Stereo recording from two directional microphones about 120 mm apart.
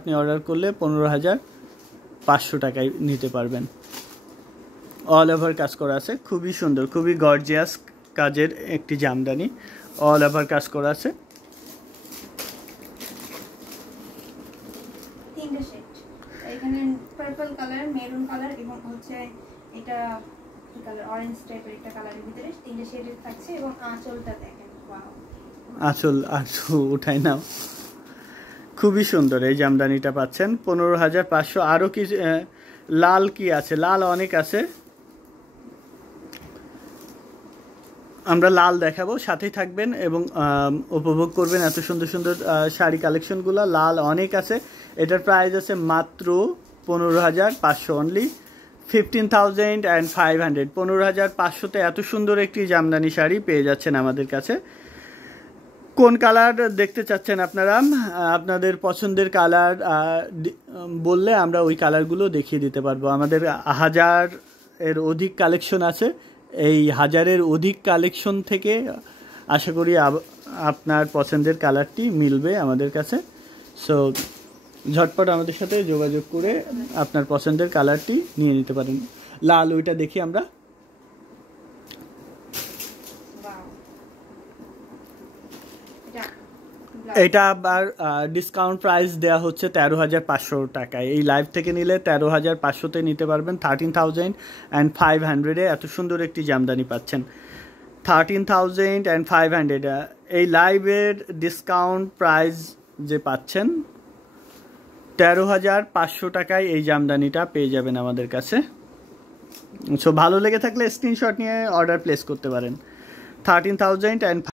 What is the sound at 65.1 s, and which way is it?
Speech, 40° right (ahead or behind).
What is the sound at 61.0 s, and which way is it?
Speech, 55° right (ahead or behind).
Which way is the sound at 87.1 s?
20° right (ahead or behind).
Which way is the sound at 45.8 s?
30° right (ahead or behind).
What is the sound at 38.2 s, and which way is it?
Speech, 20° right (ahead or behind).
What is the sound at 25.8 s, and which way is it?
Speech, 25° right (ahead or behind).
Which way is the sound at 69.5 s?
50° right (ahead or behind).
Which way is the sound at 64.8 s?
25° right (ahead or behind).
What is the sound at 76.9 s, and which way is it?
Speech, 35° right (ahead or behind).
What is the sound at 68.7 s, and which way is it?
Speech, 40° right (ahead or behind).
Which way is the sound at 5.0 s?
45° right (ahead or behind).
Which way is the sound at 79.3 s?
70° right (ahead or behind).